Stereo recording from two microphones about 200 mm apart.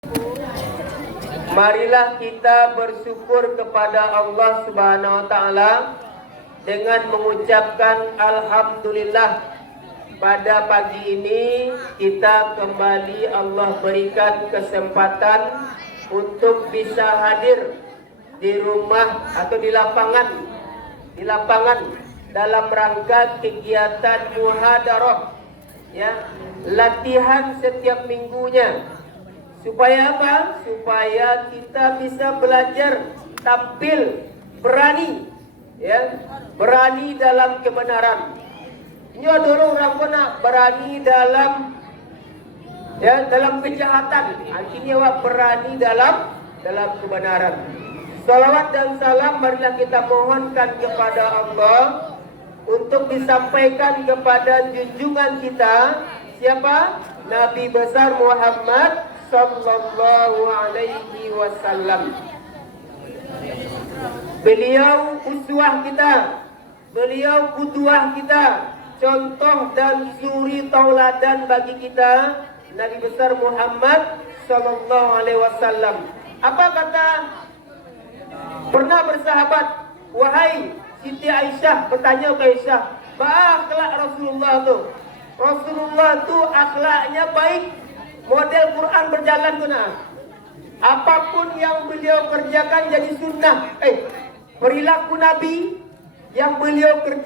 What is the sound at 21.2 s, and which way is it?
A man's voice, 40° right (ahead or behind).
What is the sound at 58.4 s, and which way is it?
Speech, 45° right (ahead or behind).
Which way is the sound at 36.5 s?
45° right (ahead or behind).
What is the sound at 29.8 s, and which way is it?
A man's voice, 40° right (ahead or behind).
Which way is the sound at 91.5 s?
45° right (ahead or behind).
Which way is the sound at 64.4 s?
45° right (ahead or behind).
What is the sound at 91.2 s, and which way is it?
Speech, 60° right (ahead or behind).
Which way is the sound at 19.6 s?
45° right (ahead or behind).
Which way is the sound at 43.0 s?
45° right (ahead or behind).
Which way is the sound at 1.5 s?
45° right (ahead or behind).